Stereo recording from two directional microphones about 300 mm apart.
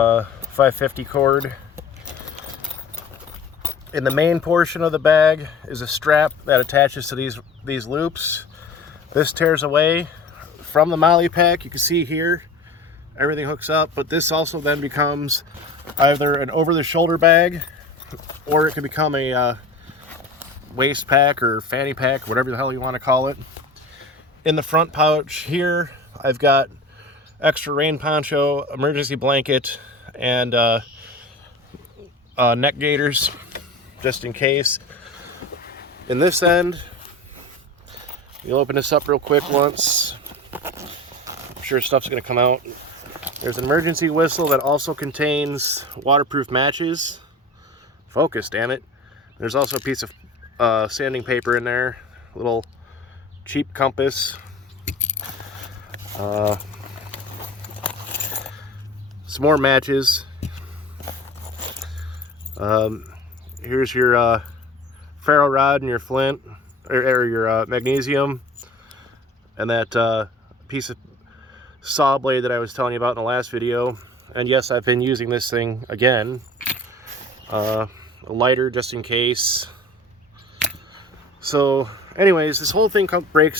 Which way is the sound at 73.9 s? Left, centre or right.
Centre.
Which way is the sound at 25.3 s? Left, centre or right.
Centre.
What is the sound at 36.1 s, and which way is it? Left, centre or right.
Speech, centre.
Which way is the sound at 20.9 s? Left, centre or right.
Centre.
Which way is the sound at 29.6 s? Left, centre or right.
Centre.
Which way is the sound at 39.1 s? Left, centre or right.
Right.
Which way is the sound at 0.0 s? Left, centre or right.
Centre.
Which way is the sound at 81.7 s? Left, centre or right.
Centre.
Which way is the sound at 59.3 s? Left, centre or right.
Centre.